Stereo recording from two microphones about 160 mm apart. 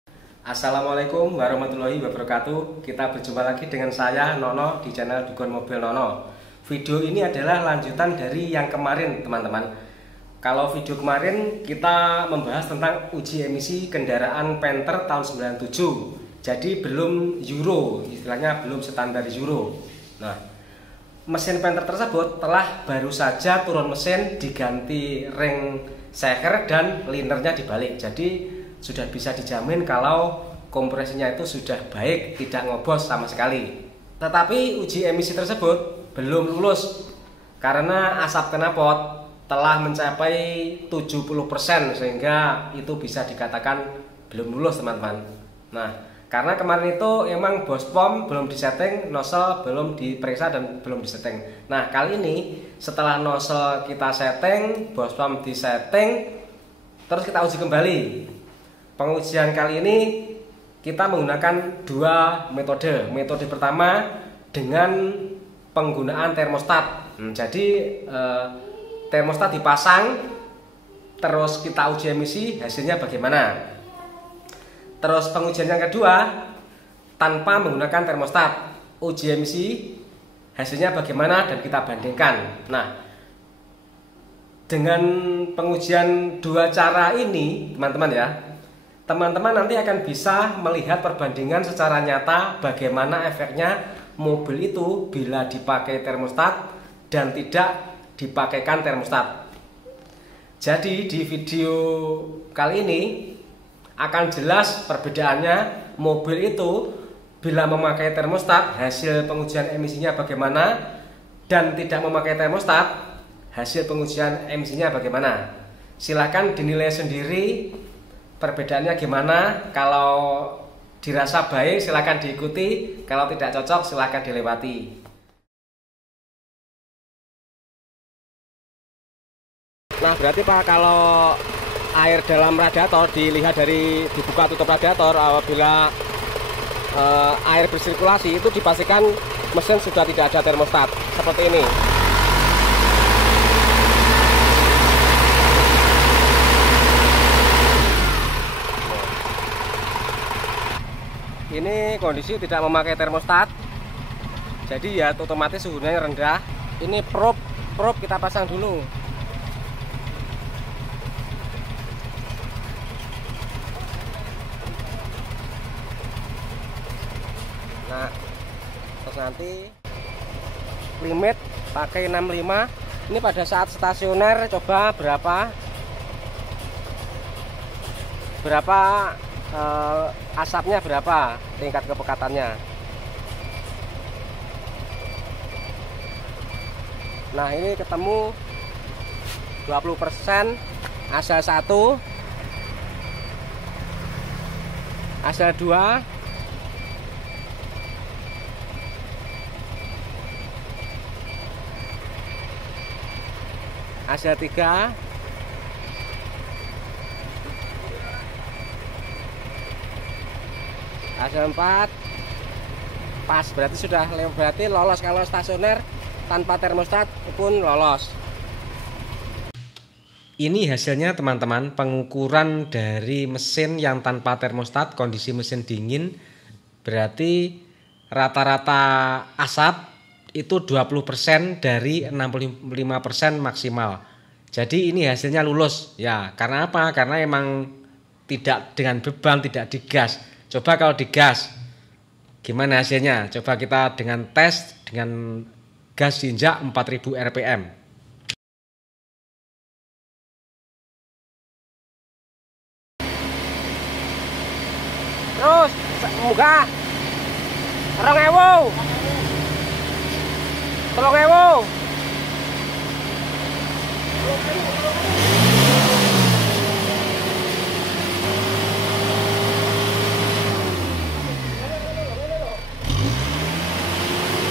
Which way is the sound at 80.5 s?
Centre (ahead or behind).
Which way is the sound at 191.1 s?
35° right (ahead or behind).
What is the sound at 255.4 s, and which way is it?
Speech, 10° right (ahead or behind).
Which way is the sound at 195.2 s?
50° right (ahead or behind).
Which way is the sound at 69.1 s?
Centre (ahead or behind).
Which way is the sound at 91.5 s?
Centre (ahead or behind).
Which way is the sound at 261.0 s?
10° right (ahead or behind).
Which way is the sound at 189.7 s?
15° right (ahead or behind).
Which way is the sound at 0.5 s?
Centre (ahead or behind).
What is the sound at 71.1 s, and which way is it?
Speech, 5° left (ahead or behind).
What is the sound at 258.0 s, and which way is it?
Speech, 5° right (ahead or behind).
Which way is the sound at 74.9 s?
Centre (ahead or behind).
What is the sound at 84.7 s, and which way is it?
Speech, centre (ahead or behind).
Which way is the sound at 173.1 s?
30° right (ahead or behind).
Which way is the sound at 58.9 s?
Centre (ahead or behind).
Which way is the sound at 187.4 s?
20° right (ahead or behind).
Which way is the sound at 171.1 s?
10° right (ahead or behind).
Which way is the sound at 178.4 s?
5° right (ahead or behind).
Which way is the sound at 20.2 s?
Centre (ahead or behind).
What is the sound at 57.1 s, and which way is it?
A man's voice, centre (ahead or behind).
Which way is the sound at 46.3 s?
5° left (ahead or behind).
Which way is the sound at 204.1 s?
55° right (ahead or behind).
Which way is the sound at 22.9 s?
Centre (ahead or behind).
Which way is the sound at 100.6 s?
Centre (ahead or behind).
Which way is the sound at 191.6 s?
65° right (ahead or behind).